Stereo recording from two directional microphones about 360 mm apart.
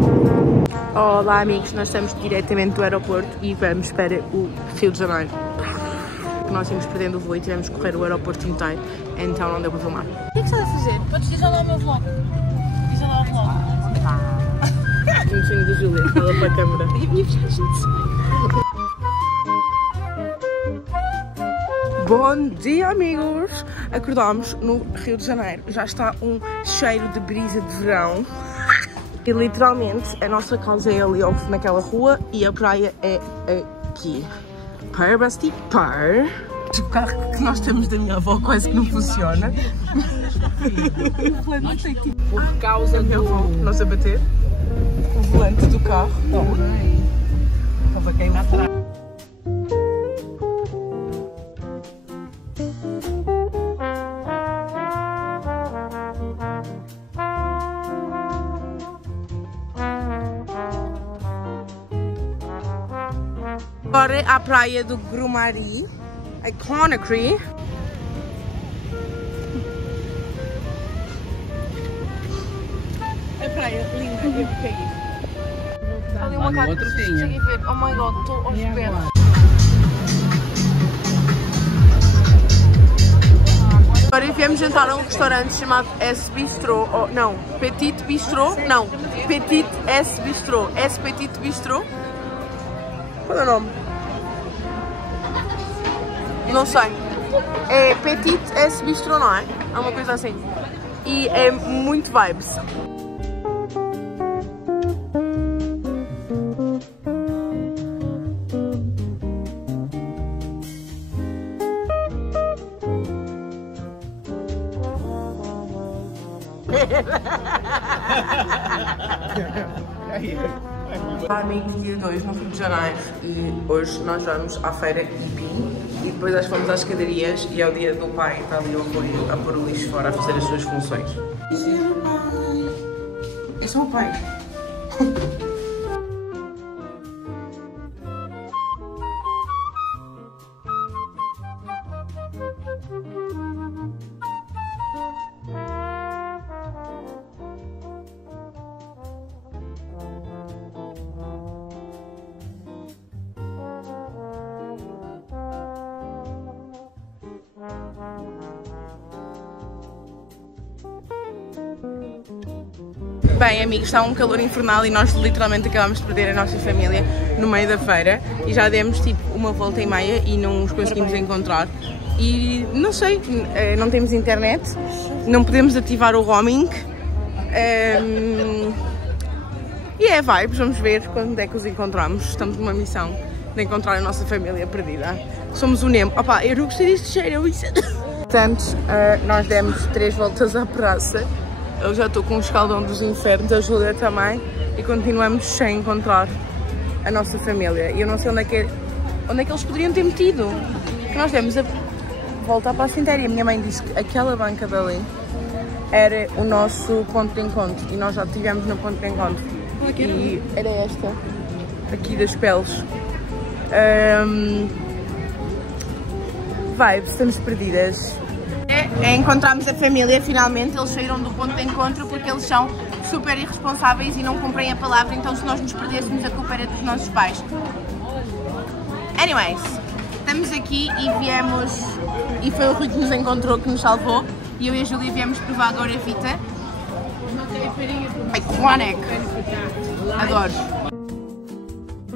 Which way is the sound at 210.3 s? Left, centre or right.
Centre.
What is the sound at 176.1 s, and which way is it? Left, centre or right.
Speech, centre.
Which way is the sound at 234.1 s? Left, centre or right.
Centre.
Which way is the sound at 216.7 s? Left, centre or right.
Centre.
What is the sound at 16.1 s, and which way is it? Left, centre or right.
Speech, centre.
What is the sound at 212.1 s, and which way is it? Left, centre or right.
Speech, centre.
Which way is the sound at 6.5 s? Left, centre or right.
Centre.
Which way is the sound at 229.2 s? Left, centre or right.
Centre.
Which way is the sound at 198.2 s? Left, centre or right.
Centre.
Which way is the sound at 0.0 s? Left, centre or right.
Centre.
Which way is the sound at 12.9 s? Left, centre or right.
Centre.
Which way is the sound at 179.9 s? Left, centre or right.
Centre.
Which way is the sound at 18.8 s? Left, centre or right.
Centre.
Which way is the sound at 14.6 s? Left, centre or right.
Centre.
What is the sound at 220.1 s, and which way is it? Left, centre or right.
A woman's voice, centre.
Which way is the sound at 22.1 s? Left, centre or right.
Centre.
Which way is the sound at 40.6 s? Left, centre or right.
Centre.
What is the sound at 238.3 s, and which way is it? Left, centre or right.
A woman's voice, centre.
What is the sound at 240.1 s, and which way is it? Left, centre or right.
A woman's voice, centre.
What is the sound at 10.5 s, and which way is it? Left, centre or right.
Speech, centre.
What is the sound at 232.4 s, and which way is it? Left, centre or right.
A woman's voice, right.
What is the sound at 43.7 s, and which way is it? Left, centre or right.
Speech, centre.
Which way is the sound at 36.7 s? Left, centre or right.
Centre.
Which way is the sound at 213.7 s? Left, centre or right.
Centre.